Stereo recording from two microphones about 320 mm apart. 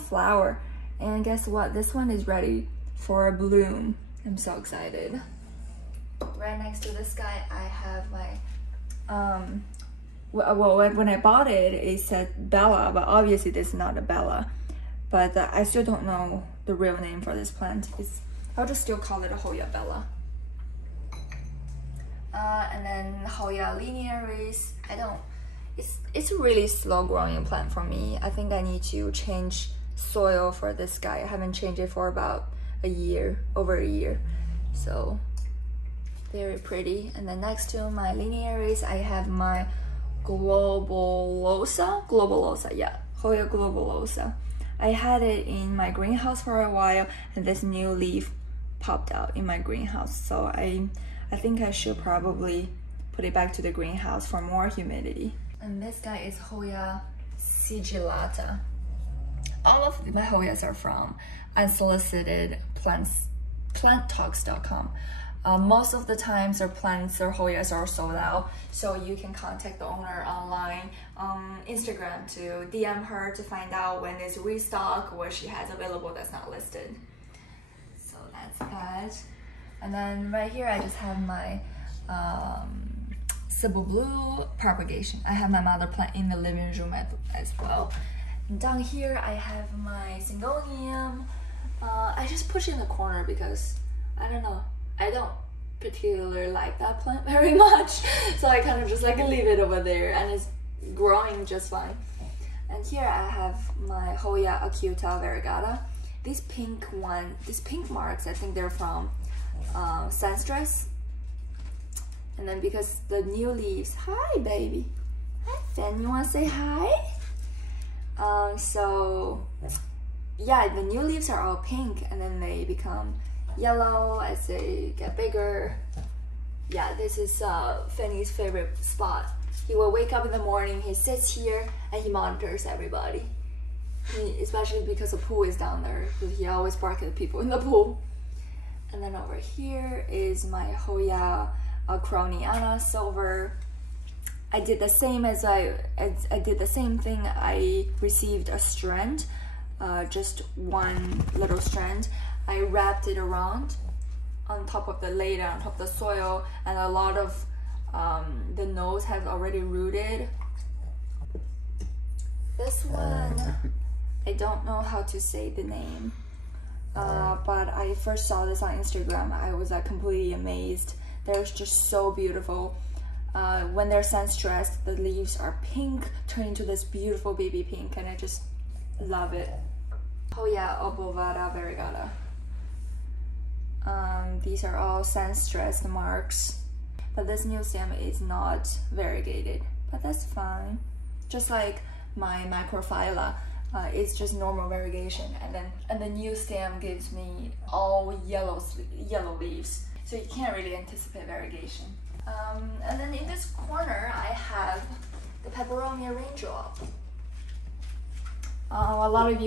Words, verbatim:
flower. And guess what? This one is ready for a bloom. I'm so excited. Right next to this guy, I have my, um, well, when I bought it, it said Bella, but obviously this is not a Bella. But uh, I still don't know the real name for this plant. It's, I'll just still call it a Hoya Bella. Uh, and then Hoya linearis. I don't, it's, it's a really slow growing plant for me. I think I need to change soil for this guy. I haven't changed it for about a year, over a year. So very pretty. And then next to my linearis, I have my Globulosa, Globulosa, yeah, Hoya Globulosa. I had it in my greenhouse for a while, and this new leaf popped out in my greenhouse. So I, I think I should probably put it back to the greenhouse for more humidity. And this guy is Hoya sigillata. All of my Hoyas are from unsolicited plants, plant talks dot com. Uh, most of the times their plants or Hoyas are sold out, so you can contact the owner online on Instagram to D M her to find out when it's restock, what she has available that's not listed. So that's that. And then right here I just have my um, Cebu Blue propagation. I have my mother plant in the living room as well. And down here I have my Syngonium. Uh, I just push in the corner because I don't know. I don't particularly like that plant very much, so I kind of just like leave it over there, and it's growing just fine. And here I have my Hoya acuta variegata. These pink one, these pink marks, I think they're from uh, Sunstress. And then because the new leaves, hi baby, hi Fen, you want to say hi? Um, so yeah, the new leaves are all pink, and then they become yellow as they get bigger. Yeah, this is uh, Fanny's favorite spot. He will wake up in the morning, he sits here, and he monitors everybody. He, especially because the pool is down there, because he always barks at people in the pool. And then over here is my Hoya acroniana silver. I did the same as I, as I did the same thing. I received a strand, uh, just one little strand. I wrapped it around on top of the layer, on top of the soil, and a lot of um, the nose has already rooted. This one, I don't know how to say the name, uh, but I first saw this on Instagram. I was like completely amazed. They're just so beautiful. Uh, when they're sun-stressed, the leaves are pink, turn into this beautiful baby pink, and I just love it. Hoya obovata variegata. Um, these are all sun-stressed marks, but this new stem is not variegated, but that's fine. Just like my Microphylla, uh, it's just normal variegation, and then and the new stem gives me all yellow yellow leaves, so you can't really anticipate variegation. Um, and then in this corner, I have the Peperomia raindrop. Uh, a lot of you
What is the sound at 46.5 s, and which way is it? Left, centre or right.
Speech, right.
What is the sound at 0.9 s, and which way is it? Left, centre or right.
A woman's voice, centre.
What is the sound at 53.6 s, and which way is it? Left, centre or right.
Speech, centre.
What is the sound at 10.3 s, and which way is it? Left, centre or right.
A woman's voice, centre.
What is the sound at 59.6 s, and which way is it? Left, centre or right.
Speech, right.